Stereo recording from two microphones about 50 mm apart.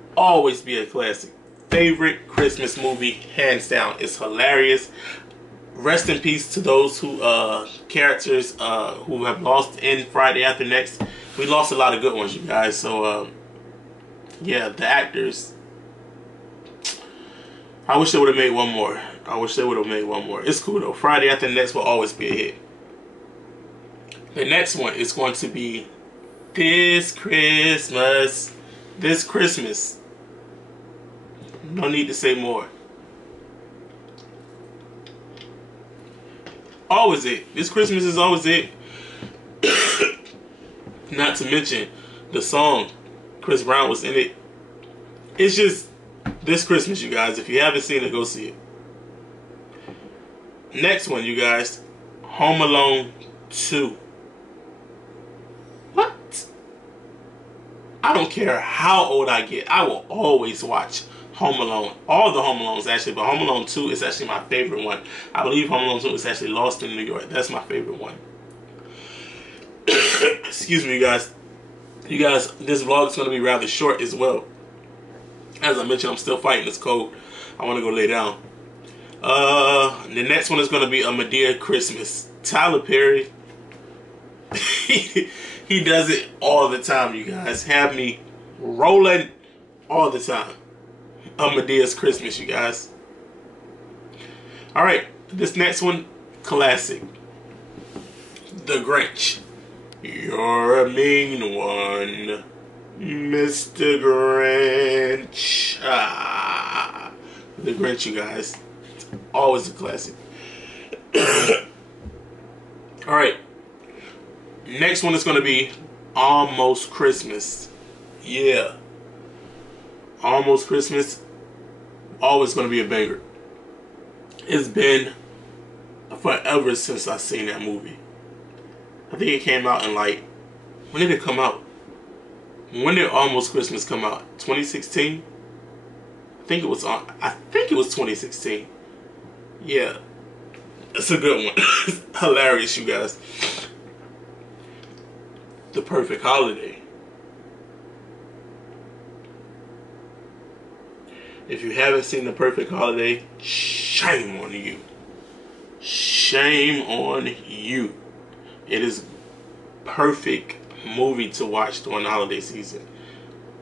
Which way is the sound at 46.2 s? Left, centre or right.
Centre.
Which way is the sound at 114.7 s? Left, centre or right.
Centre.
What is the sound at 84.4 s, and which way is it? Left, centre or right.
Speech, centre.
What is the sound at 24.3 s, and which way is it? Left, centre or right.
Speech, centre.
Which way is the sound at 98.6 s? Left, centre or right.
Centre.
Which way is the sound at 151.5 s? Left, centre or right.
Centre.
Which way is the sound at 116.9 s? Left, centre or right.
Centre.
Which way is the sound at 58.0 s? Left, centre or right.
Centre.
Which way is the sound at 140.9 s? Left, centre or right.
Centre.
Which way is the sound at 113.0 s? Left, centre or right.
Centre.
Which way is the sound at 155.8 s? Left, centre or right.
Centre.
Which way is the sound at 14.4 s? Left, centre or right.
Centre.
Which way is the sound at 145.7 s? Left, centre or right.
Centre.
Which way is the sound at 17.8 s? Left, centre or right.
Centre.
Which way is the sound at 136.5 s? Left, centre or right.
Centre.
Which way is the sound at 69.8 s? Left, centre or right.
Centre.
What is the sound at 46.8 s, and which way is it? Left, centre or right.
Speech, centre.